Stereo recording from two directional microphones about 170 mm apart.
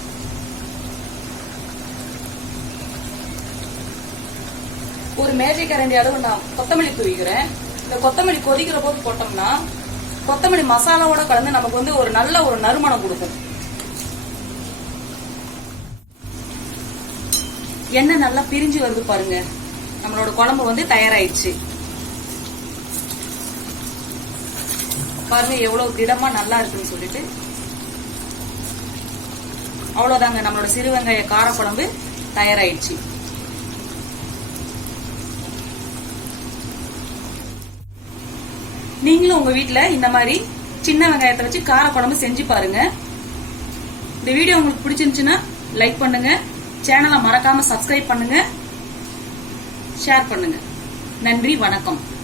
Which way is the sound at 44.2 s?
75° left (ahead or behind).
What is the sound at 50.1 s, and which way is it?
A woman's voice, 75° left (ahead or behind).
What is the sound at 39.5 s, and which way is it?
A woman's voice, 70° left (ahead or behind).